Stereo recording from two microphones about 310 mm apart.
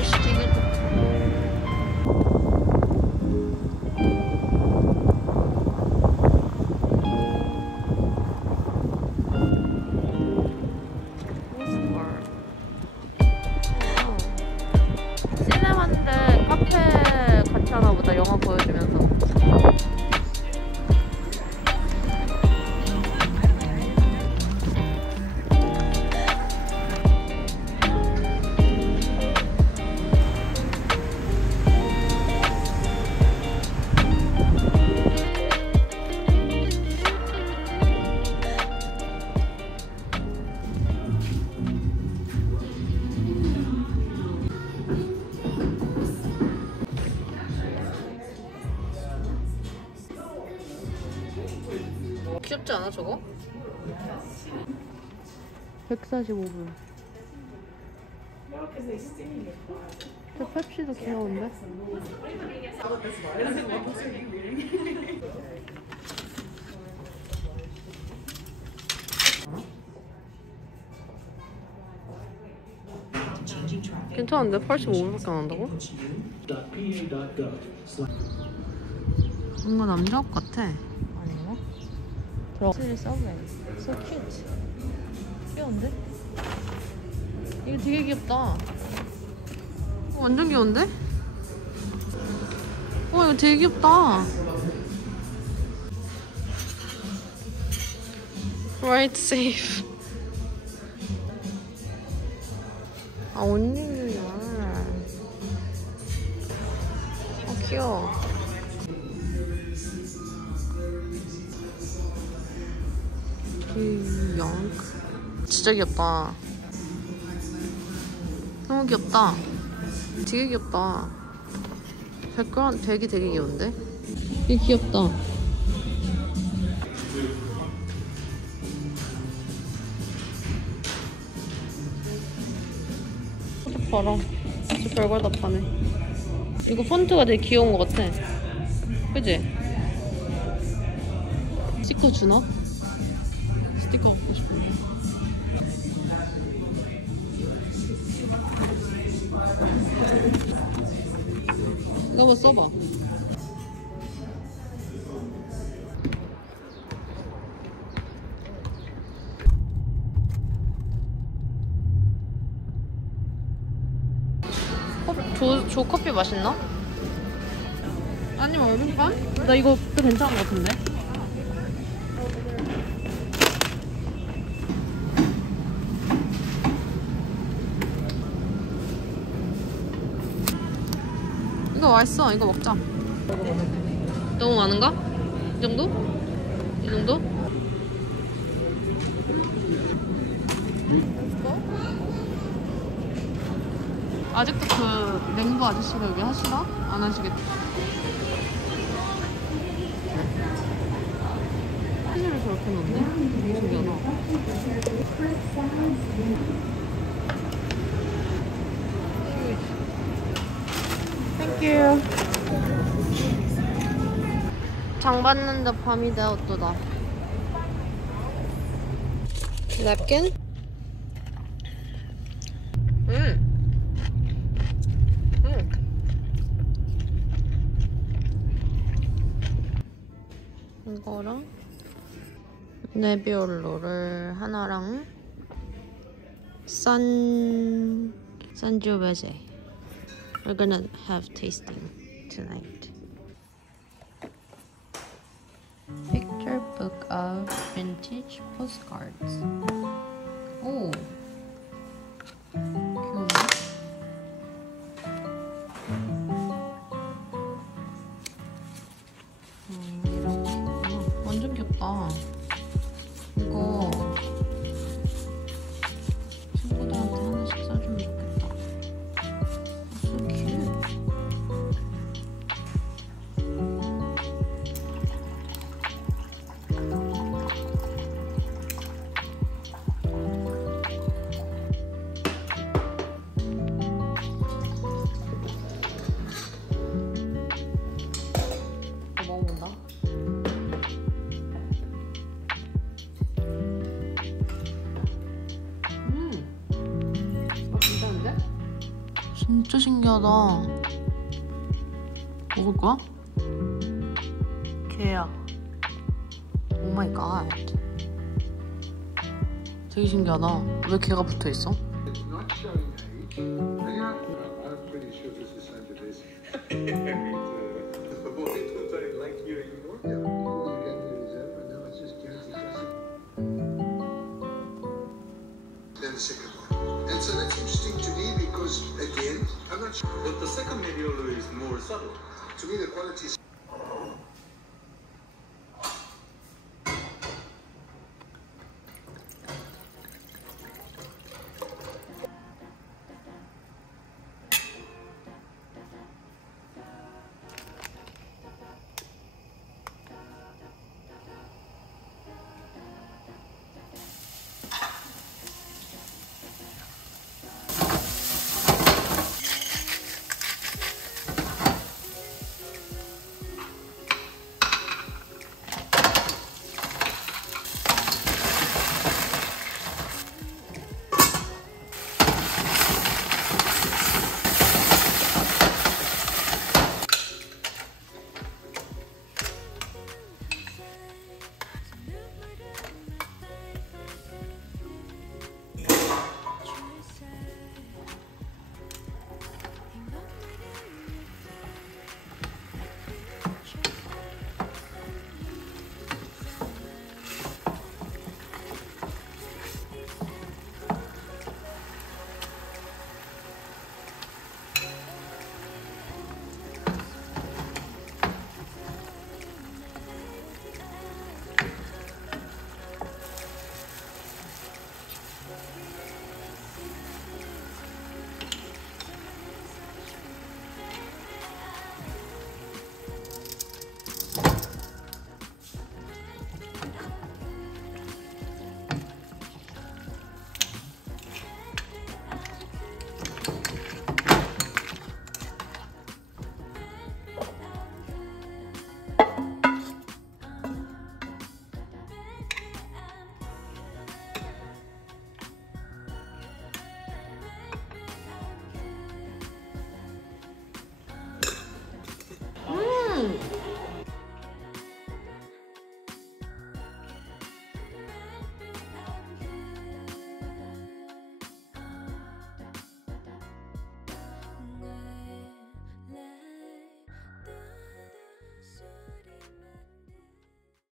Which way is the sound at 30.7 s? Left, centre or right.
Centre.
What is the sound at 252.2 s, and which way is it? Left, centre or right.
Music, centre.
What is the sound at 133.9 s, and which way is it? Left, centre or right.
Speech, centre.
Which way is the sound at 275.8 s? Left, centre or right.
Centre.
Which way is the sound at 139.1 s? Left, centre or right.
Centre.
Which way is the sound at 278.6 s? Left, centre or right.
Centre.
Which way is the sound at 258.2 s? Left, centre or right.
Centre.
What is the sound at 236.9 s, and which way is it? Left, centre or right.
A woman's voice, centre.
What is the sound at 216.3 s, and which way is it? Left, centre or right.
Speech, centre.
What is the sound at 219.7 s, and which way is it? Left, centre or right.
Speech, left.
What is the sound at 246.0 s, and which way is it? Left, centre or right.
Music, centre.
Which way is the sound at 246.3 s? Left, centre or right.
Centre.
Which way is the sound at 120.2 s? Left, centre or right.
Centre.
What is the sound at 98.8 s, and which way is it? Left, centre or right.
A woman's voice, centre.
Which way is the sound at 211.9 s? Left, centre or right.
Centre.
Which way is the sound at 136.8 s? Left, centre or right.
Centre.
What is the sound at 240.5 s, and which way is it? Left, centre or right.
A woman's voice, centre.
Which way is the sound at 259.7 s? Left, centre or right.
Centre.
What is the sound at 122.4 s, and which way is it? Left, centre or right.
A woman's voice, centre.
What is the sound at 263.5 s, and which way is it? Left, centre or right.
Music, centre.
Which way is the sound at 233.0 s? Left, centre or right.
Centre.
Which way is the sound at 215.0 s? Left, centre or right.
Centre.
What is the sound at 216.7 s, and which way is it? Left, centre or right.
Vehicle, centre.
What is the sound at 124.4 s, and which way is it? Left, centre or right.
Speech, centre.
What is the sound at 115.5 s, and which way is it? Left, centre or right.
Speech, centre.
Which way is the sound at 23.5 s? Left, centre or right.
Centre.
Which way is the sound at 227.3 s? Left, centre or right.
Centre.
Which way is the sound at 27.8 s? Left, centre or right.
Centre.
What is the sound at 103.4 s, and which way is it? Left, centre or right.
Speech, centre.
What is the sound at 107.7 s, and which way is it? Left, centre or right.
Speech, centre.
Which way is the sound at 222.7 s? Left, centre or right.
Centre.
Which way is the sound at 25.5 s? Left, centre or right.
Centre.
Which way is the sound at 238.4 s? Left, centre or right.
Centre.